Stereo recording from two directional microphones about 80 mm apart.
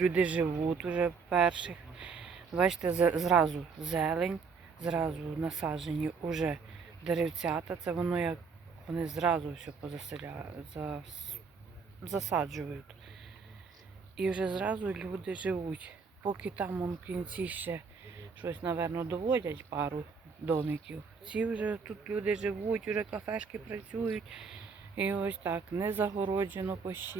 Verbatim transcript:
Люди живуть уже в перших. Бачите, зразу зелень, зразу насаджені уже деревцята. Це воно як вони зразу все позаселяють, засаджують. І вже зразу люди живуть. Поки там вон, в кінці ще щось, напевно, доводять пару домиків. Ці вже тут люди живуть, вже кафешки працюють. І ось так, не загороджено почти.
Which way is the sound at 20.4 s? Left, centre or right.
Right.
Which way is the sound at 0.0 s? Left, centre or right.
Centre.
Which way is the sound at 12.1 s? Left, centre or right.
Centre.